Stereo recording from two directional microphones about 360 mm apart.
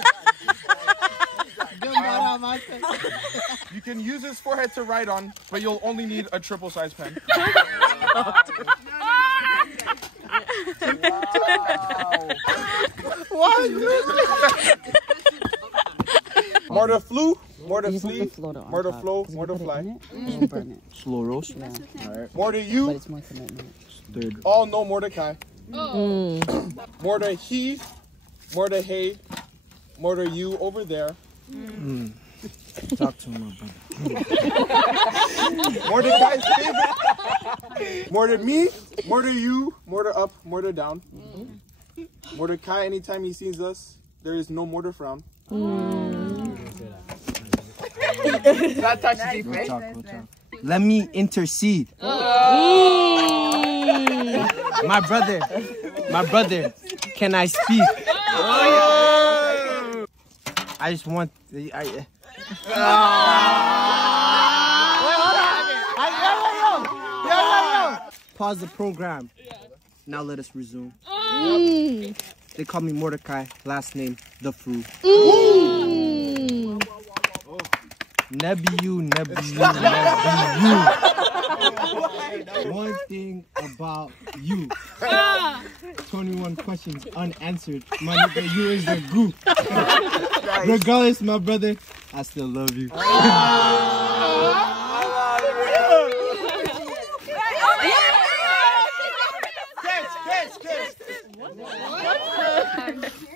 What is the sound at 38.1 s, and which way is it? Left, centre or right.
Speech, centre.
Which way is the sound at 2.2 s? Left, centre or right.
Centre.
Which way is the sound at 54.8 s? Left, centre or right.
Centre.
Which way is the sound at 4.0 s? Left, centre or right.
Centre.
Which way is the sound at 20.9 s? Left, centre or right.
Centre.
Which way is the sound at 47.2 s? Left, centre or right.
Centre.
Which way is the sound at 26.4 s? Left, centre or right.
Centre.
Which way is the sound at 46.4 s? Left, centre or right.
Centre.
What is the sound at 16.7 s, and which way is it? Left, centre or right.
Speech, centre.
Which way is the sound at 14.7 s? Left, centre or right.
Left.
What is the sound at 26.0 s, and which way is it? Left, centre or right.
Speech, centre.